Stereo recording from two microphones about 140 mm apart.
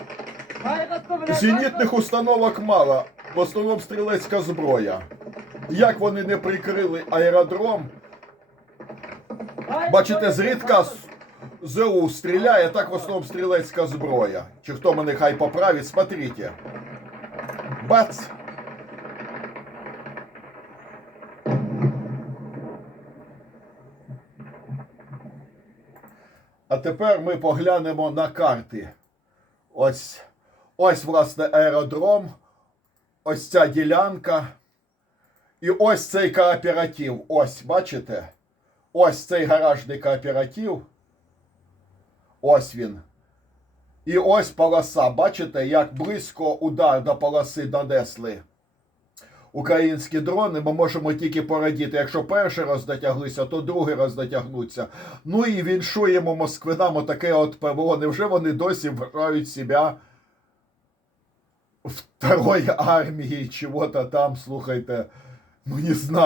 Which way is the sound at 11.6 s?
45° right (ahead or behind).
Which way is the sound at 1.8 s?
50° right (ahead or behind).